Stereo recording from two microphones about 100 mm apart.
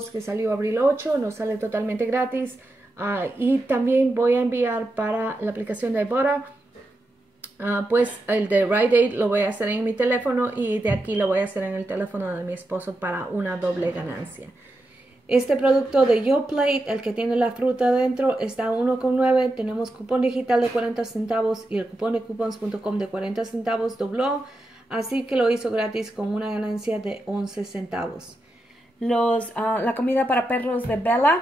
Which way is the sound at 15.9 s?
5° right (ahead or behind).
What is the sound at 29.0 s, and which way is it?
Speech, 10° left (ahead or behind).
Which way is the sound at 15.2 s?
5° right (ahead or behind).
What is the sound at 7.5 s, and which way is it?
Speech, 20° right (ahead or behind).